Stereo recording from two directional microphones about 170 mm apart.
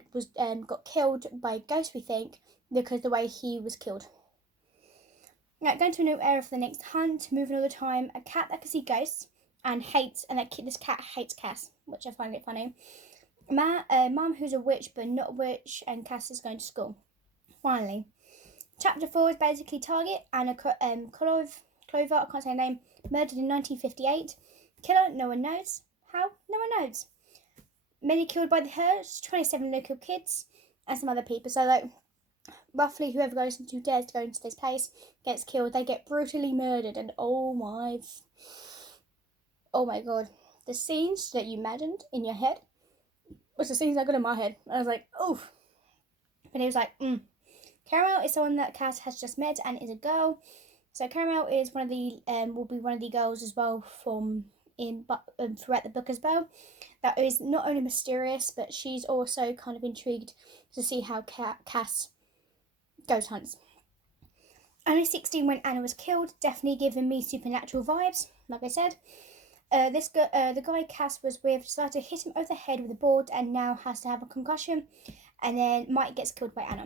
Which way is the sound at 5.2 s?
45° right (ahead or behind).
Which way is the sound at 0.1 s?
25° right (ahead or behind).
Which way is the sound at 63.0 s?
25° right (ahead or behind).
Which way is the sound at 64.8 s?
45° right (ahead or behind).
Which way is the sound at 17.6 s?
45° right (ahead or behind).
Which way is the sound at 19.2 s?
45° right (ahead or behind).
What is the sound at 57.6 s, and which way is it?
Speech, 30° right (ahead or behind).